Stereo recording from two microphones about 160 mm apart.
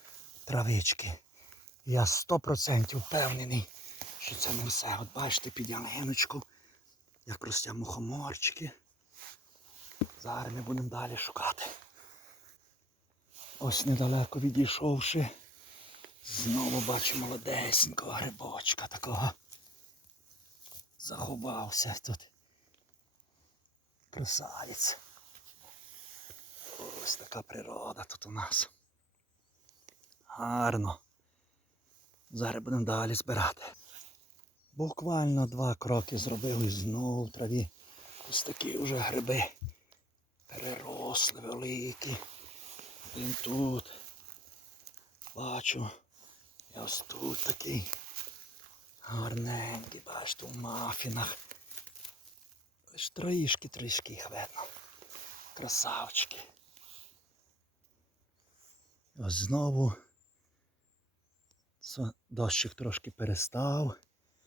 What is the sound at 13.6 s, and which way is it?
Speech, 25° left (ahead or behind).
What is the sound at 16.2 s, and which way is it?
Speech, 30° left (ahead or behind).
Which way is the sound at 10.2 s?
20° left (ahead or behind).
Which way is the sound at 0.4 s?
20° left (ahead or behind).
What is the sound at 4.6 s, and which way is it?
Speech, 20° left (ahead or behind).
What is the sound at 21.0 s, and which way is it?
Speech, 25° left (ahead or behind).